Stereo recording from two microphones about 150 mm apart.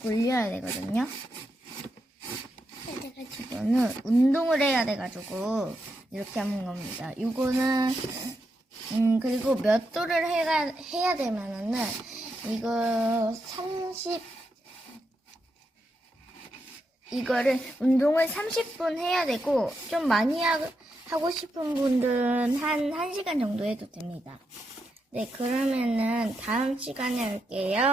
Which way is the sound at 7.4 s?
20° right (ahead or behind).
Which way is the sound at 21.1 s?
20° right (ahead or behind).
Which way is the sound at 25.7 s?
5° right (ahead or behind).